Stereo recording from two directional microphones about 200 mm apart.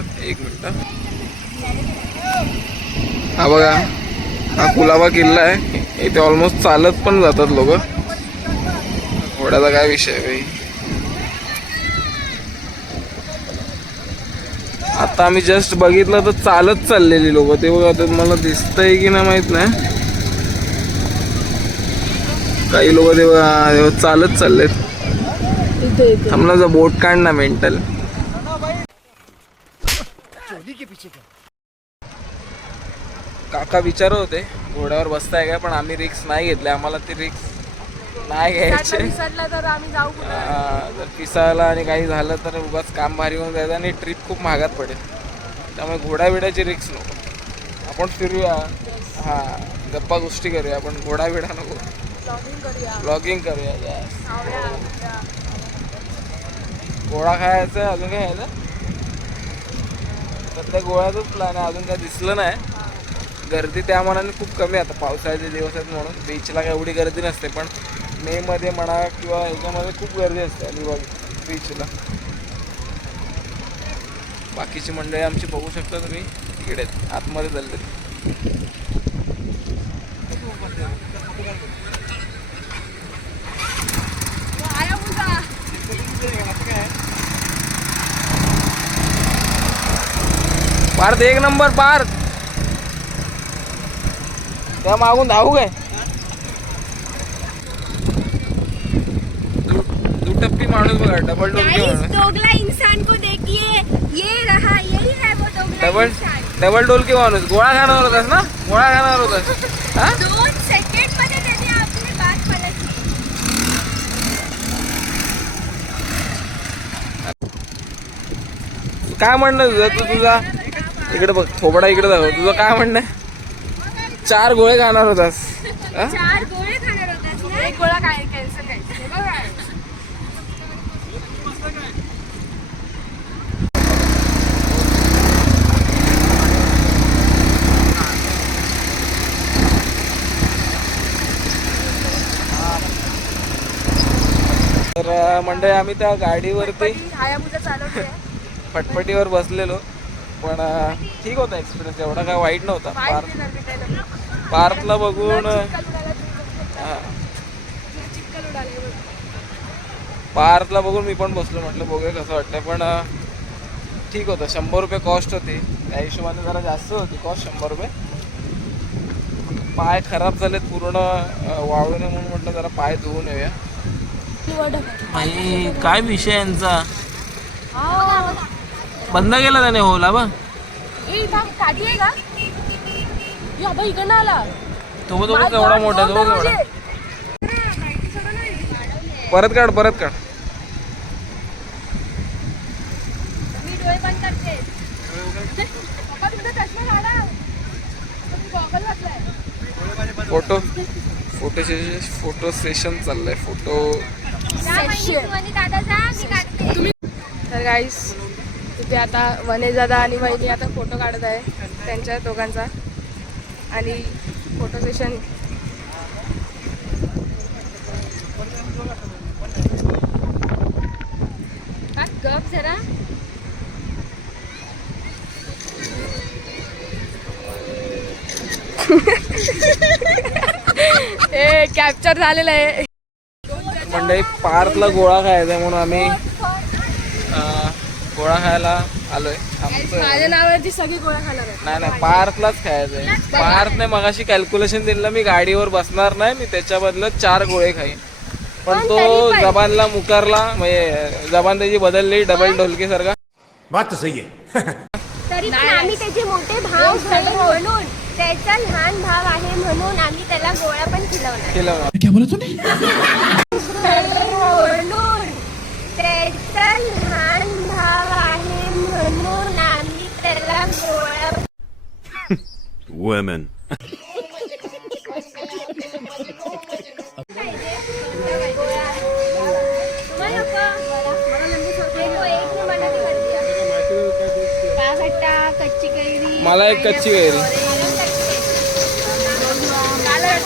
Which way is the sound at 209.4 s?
10° left (ahead or behind).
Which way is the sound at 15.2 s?
Centre (ahead or behind).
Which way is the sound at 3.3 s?
Centre (ahead or behind).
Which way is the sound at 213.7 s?
10° right (ahead or behind).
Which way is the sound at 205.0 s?
20° left (ahead or behind).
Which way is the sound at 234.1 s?
Centre (ahead or behind).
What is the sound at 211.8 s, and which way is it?
Speech, centre (ahead or behind).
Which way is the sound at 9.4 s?
Centre (ahead or behind).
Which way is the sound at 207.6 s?
5° left (ahead or behind).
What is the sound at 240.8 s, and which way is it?
A woman's voice, 25° left (ahead or behind).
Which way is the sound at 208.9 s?
25° left (ahead or behind).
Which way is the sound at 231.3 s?
5° right (ahead or behind).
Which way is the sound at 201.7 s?
Centre (ahead or behind).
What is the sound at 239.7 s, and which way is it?
Speech, 45° left (ahead or behind).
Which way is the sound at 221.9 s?
55° left (ahead or behind).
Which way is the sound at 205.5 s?
10° right (ahead or behind).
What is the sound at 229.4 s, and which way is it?
Speech, 60° left (ahead or behind).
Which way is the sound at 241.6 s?
Centre (ahead or behind).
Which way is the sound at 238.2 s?
Centre (ahead or behind).